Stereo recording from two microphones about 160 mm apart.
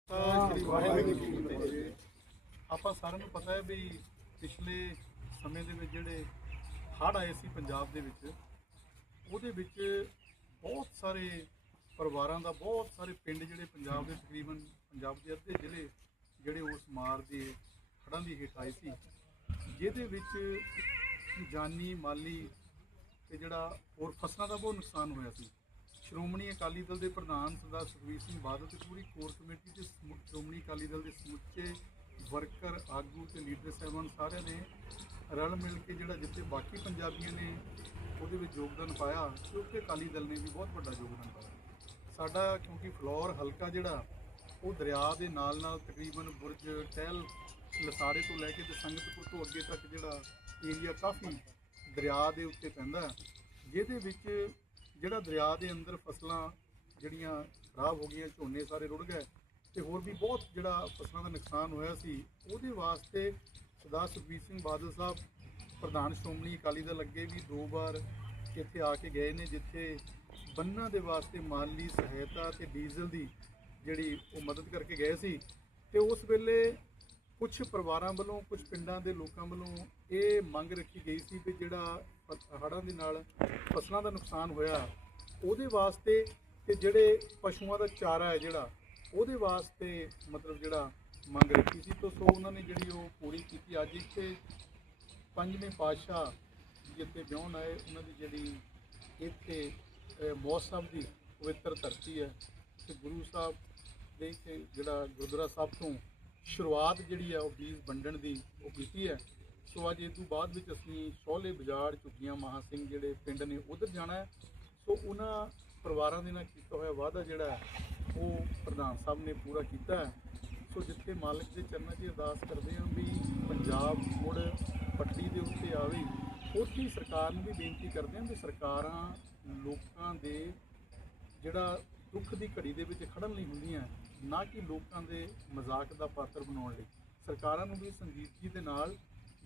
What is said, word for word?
ਆਪਾਂ ਸਾਰਿਆਂ ਨੂੰ ਪਤਾ ਹੈ ਵੀ ਪਿਛਲੇ ਸਮੇਂ ਦੇ ਵਿੱਚ ਜਿਹੜੇ ਹੜ੍ਹ ਆਏ ਸੀ ਪੰਜਾਬ ਦੇ ਵਿੱਚ, ਉਹਦੇ ਵਿੱਚ ਬਹੁਤ ਸਾਰੇ ਪਰਿਵਾਰਾਂ ਦਾ, ਬਹੁਤ ਸਾਰੇ ਪਿੰਡ ਜਿਹੜੇ ਪੰਜਾਬ ਦੇ ਤਕਰੀਬਨ ਪੰਜਾਬ ਦੇ ਅੱਧੇ ਜ਼ਿਲ੍ਹੇ ਜਿਹੜੇ ਉਸ ਮਾਰ ਦੇ ਹੜ੍ਹਾਂ ਦੀ ਹੇਠ ਆਏ ਸੀ, ਜਿਹਦੇ ਵਿੱਚ ਜਾਨੀ ਮਾਲੀ ਤੇ ਜਿਹੜਾ ਹੋਰ ਫਸਲਾਂ ਦਾ ਬਹੁਤ ਨੁਕਸਾਨ ਹੋਇਆ ਸੀ। ਸ਼੍ਰੋਮਣੀ ਅਕਾਲੀ ਦਲ ਦੇ ਪ੍ਰਧਾਨ ਸਰਦਾਰ ਸੁਖਬੀਰ ਸਿੰਘ ਬਾਦਲ ਤੇ ਪੂਰੀ ਕੋਰ ਕਮੇਟੀ ਤੇ ਸ਼੍ਰੋਮਣੀ ਅਕਾਲੀ ਦਲ ਦੇ ਸਮੁੱਚੇ ਵਰਕਰ, ਆਗੂ ਤੇ ਲੀਡਰ ਸਾਹਿਬਾਨ ਸਾਰਿਆਂ ਨੇ ਰਲ ਮਿਲ ਕੇ ਜਿਹੜਾ ਜਿੱਥੇ ਬਾਕੀ ਪੰਜਾਬੀਆਂ ਨੇ ਉਹਦੇ ਵਿੱਚ ਯੋਗਦਾਨ ਪਾਇਆ, ਕਿਉਂਕਿ ਅਕਾਲੀ ਦਲ ਨੇ ਵੀ ਬਹੁਤ ਵੱਡਾ ਯੋਗਦਾਨ ਪਾਇਆ। ਸਾਡਾ ਕਿਉਂਕਿ ਫਲੋਰ ਹਲਕਾ ਜਿਹੜਾ ਉਹ ਦਰਿਆ ਦੇ ਨਾਲ ਨਾਲ ਤਕਰੀਬਨ ਬੁਰਜ, ਟਹਿਲ, ਲਸਾੜੇ ਤੋਂ ਲੈ ਕੇ ਤੇ ਸੰਗਤਪੁਰ ਤੋਂ ਅੱਗੇ ਤੱਕ ਜਿਹੜਾ ਏਰੀਆ ਕਾਫੀ ਦਰਿਆ ਦੇ ਉੱਤੇ ਪੈਂਦਾ, ਜਿਹਦੇ ਵਿੱਚ ਜਿਹੜਾ ਦਰਿਆ ਦੇ ਅੰਦਰ ਫਸਲਾਂ ਜਿਹੜੀਆਂ ਖਰਾਬ ਹੋ ਗਈਆਂ, ਝੋਨੇ ਸਾਰੇ ਰੁੜ ਗਏ ਤੇ ਹੋਰ ਵੀ ਬਹੁਤ ਜਿਹੜਾ ਫਸਲਾਂ ਦਾ ਨੁਕਸਾਨ ਹੋਇਆ ਸੀ। ਉਹਦੇ ਵਾਸਤੇ ਸਰਦਾਰ ਸੁਖਬੀਰ ਸਿੰਘ ਬਾਦਲ ਸਾਹਿਬ ਪ੍ਰਧਾਨ ਸ਼੍ਰੋਮਣੀ ਅਕਾਲੀ ਦਲ ਅੱਗੇ ਵੀ ਦੋ ਵਾਰ ਇੱਥੇ ਆ ਕੇ ਗਏ ਨੇ, ਜਿੱਥੇ ਬੰਨਾਂ ਦੇ ਵਾਸਤੇ ਮਾਲੀ ਸਹਾਇਤਾ ਤੇ ਡੀਜ਼ਲ ਦੀ ਜਿਹੜੀ ਉਹ ਮਦਦ ਕਰਕੇ ਗਏ ਸੀ। ਤੇ ਉਸ ਵੇਲੇ ਕੁਝ ਪਰਿਵਾਰਾਂ ਵੱਲੋਂ, ਕੁਝ ਪਿੰਡਾਂ ਦੇ ਲੋਕਾਂ ਵੱਲੋਂ ਇਹ ਮੰਗ ਰੱਖੀ ਗਈ ਸੀ ਕਿ ਜਿਹੜਾ ਹੜ੍ਹਾਂ ਦੇ ਨਾਲ ਫਸਲਾਂ ਦਾ ਨੁਕਸਾਨ ਹੋਇਆ ਉਹਦੇ ਵਾਸਤੇ ਤੇ ਜਿਹੜੇ ਪਸ਼ੂਆਂ ਦਾ ਚਾਰਾ ਹੈ ਜਿਹੜਾ ਉਹਦੇ ਵਾਸਤੇ ਮਤਲਬ ਜਿਹੜਾ ਮੰਗ ਰੱਖੀ ਸੀ। ਤੋਂ ਸੋ ਉਹਨਾਂ ਨੇ ਜਿਹੜੀ ਉਹ ਪੂਰੀ ਕੀਤੀ। ਅੱਜ ਇੱਥੇ ਪੰਜਵੇਂ ਪਾਤਸ਼ਾਹ ਜਿੱਥੇ ਵਿਆਹੁਣ ਆਏ, ਉਹਨਾਂ ਦੀ ਜਿਹੜੀ ਇੱਥੇ ਮੌਸਮ ਦੀ ਪਵਿੱਤਰ ਧਰਤੀ ਹੈ ਤੇ ਗੁਰੂ ਸਾਹਿਬ ਦੇ ਇੱਥੇ ਜਿਹੜਾ ਗੁਰਦੁਆਰਾ ਸਾਹਿਬ ਤੋਂ ਸ਼ੁਰੂਆਤ ਜਿਹੜੀ ਹੈ ਉਹ ਬੀਜ ਵੰਡਣ ਦੀ ਉਹ ਕੀਤੀ ਹੈ। ਸੋ ਅੱਜ ਇਸ ਤੋਂ ਬਾਅਦ ਵਿੱਚ ਅਸੀਂ ਸ਼ੋਲੇ ਬਾਜ਼ਾਰ, ਝੁੱਗੀਆਂ, ਮਹਾਂ ਸਿੰਘ ਜਿਹੜੇ ਪਿੰਡ ਨੇ ਉੱਧਰ ਜਾਣਾ ਹੈ। ਸੋ ਉਹਨਾਂ ਪਰਿਵਾਰਾਂ ਦੇ ਨਾਲ ਕੀਤਾ ਹੋਇਆ ਵਾਅਦਾ ਜਿਹੜਾ ਉਹ ਪ੍ਰਧਾਨ ਸਾਹਿਬ ਨੇ ਪੂਰਾ ਕੀਤਾ ਹੈ। ਸੋ ਜਿੱਥੇ ਮਾਲਕ ਦੇ ਚਰਨਾਂ 'ਚ ਅਰਦਾਸ ਕਰਦੇ ਹਾਂ ਵੀ ਪੰਜਾਬ ਮੁੜ ਪੱਟੀ ਦੇ ਉੱਤੇ ਆਵੇ, ਉੱਥੇ ਸਰਕਾਰ ਨੂੰ ਵੀ ਬੇਨਤੀ ਕਰਦੇ ਹਾਂ ਵੀ ਸਰਕਾਰਾਂ ਲੋਕਾਂ ਦੇ ਜਿਹੜਾ ਦੁੱਖ ਦੀ ਘੜੀ ਦੇ ਵਿੱਚ ਖੜਨ ਲਈ ਹੁੰਦੀਆਂ, ਨਾ ਕਿ ਲੋਕਾਂ ਦੇ ਮਜ਼ਾਕ ਦਾ ਪਾਤਰ ਬਣਾਉਣ ਲਈ। ਸਰਕਾਰਾਂ ਨੂੰ ਵੀ ਸੰਜੀਦਗੀ ਦੇ ਨਾਲ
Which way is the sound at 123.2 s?
25° right (ahead or behind).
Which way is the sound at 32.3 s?
15° left (ahead or behind).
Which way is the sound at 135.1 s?
15° left (ahead or behind).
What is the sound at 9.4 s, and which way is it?
Speech, 10° left (ahead or behind).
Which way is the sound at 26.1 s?
15° left (ahead or behind).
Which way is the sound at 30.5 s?
15° left (ahead or behind).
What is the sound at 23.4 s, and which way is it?
A man's voice, 15° left (ahead or behind).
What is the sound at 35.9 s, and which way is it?
A man's voice, 15° left (ahead or behind).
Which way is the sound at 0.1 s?
15° left (ahead or behind).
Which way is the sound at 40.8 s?
30° left (ahead or behind).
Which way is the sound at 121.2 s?
10° left (ahead or behind).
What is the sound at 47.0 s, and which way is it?
Speech, 15° left (ahead or behind).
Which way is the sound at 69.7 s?
15° left (ahead or behind).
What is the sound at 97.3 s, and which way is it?
Speech, 10° left (ahead or behind).